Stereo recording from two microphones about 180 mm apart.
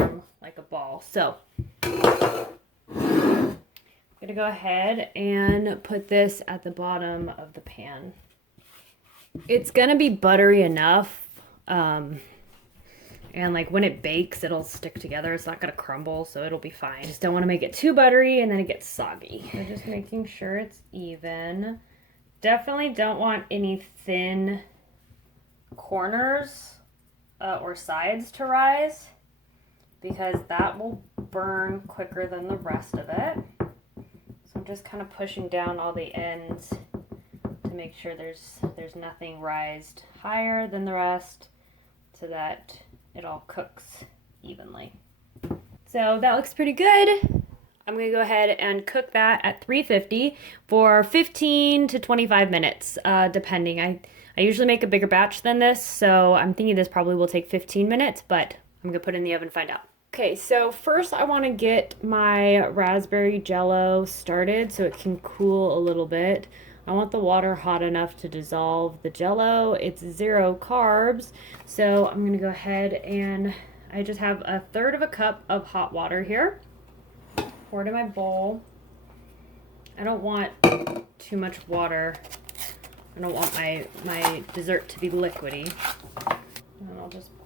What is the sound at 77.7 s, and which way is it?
Speech, 55° right (ahead or behind).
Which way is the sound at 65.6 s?
45° right (ahead or behind).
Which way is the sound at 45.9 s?
45° right (ahead or behind).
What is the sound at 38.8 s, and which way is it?
A woman's voice, 30° right (ahead or behind).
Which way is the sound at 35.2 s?
35° right (ahead or behind).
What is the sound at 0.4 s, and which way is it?
Speech, 55° right (ahead or behind).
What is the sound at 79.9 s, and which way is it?
Speech, 50° right (ahead or behind).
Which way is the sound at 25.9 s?
25° right (ahead or behind).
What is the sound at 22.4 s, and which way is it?
Speech, 50° right (ahead or behind).